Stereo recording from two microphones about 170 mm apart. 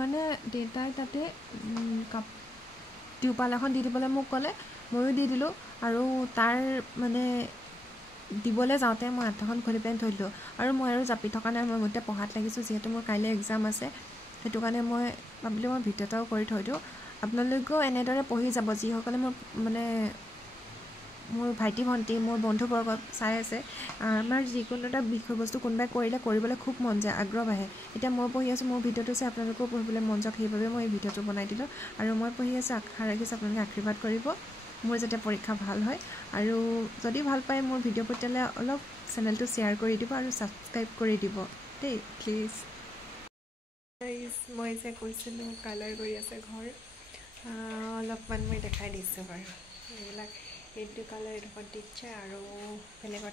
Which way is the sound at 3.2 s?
10° left (ahead or behind).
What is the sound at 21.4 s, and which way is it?
Speech, 10° left (ahead or behind).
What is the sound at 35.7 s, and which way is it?
Speech, 15° left (ahead or behind).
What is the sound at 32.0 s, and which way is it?
Speech, 15° left (ahead or behind).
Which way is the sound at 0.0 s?
20° left (ahead or behind).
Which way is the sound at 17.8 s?
15° left (ahead or behind).